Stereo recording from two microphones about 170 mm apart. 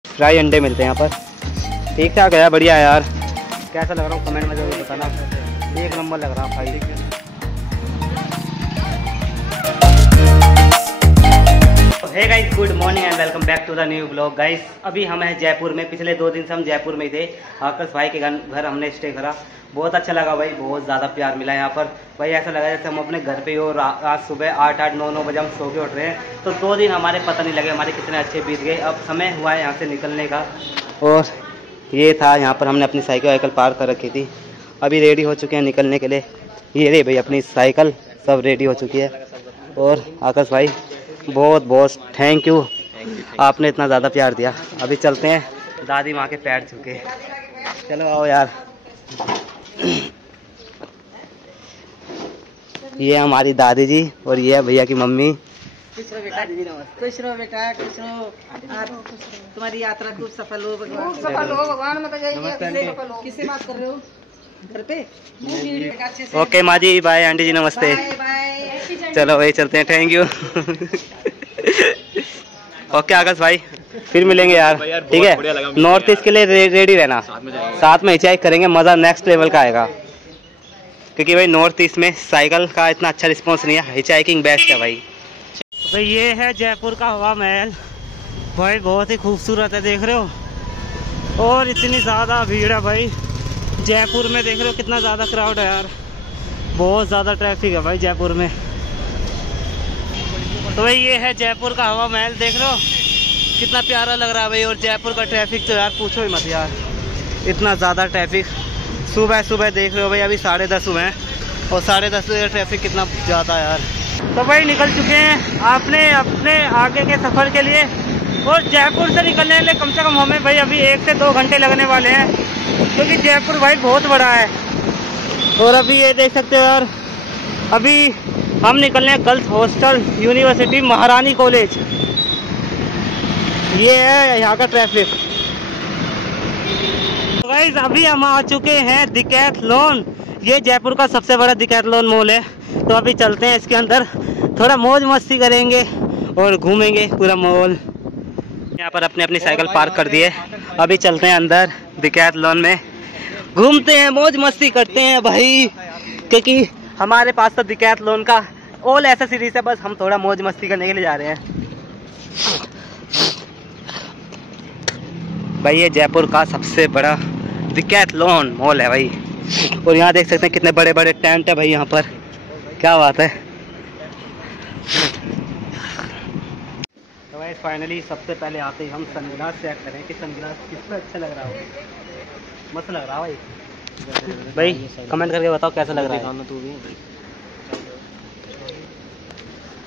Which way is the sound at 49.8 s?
25° right (ahead or behind).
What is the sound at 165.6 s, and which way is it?
Speech, 10° right (ahead or behind).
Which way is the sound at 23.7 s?
10° right (ahead or behind).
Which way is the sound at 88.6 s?
50° left (ahead or behind).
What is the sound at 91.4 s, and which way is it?
Speech, 20° left (ahead or behind).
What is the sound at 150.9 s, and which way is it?
A man's voice, 25° right (ahead or behind).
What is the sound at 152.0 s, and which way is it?
Speech, 10° right (ahead or behind).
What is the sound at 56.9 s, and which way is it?
Speech, 20° right (ahead or behind).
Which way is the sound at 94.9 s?
35° left (ahead or behind).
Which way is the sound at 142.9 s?
20° left (ahead or behind).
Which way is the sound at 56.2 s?
10° right (ahead or behind).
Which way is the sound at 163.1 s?
20° right (ahead or behind).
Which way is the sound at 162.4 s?
10° right (ahead or behind).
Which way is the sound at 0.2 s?
5° left (ahead or behind).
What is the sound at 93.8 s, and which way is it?
Speech, 30° left (ahead or behind).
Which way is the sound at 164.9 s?
25° left (ahead or behind).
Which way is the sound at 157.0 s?
10° right (ahead or behind).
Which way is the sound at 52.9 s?
30° left (ahead or behind).